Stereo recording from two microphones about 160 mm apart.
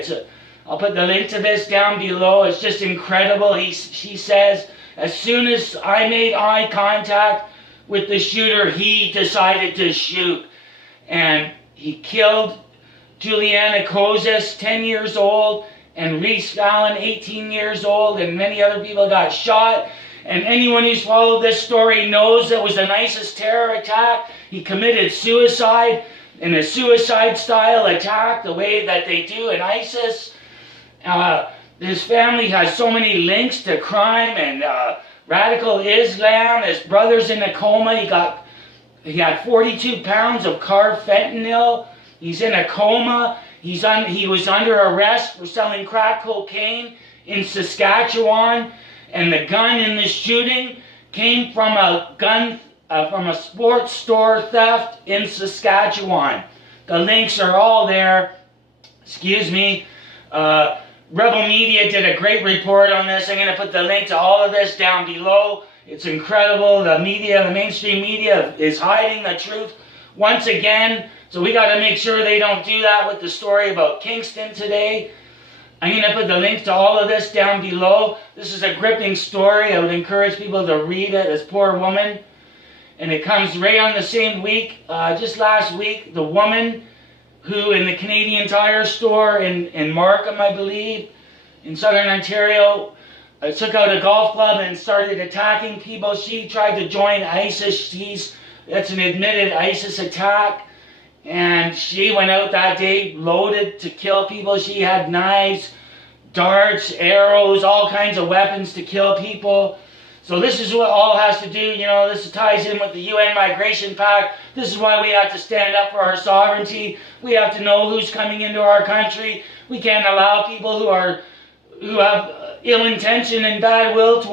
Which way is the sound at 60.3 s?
10° right (ahead or behind).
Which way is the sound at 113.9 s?
10° right (ahead or behind).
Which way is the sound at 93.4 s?
15° right (ahead or behind).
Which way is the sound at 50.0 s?
10° right (ahead or behind).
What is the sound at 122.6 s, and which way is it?
Speech, 15° right (ahead or behind).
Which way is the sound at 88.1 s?
15° right (ahead or behind).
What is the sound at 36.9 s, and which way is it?
A man's voice, 15° right (ahead or behind).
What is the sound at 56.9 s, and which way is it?
A man's voice, 10° right (ahead or behind).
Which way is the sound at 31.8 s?
10° right (ahead or behind).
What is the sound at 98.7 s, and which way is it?
Speech, 10° right (ahead or behind).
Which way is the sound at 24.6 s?
15° right (ahead or behind).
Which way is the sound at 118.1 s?
15° right (ahead or behind).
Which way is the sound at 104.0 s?
10° right (ahead or behind).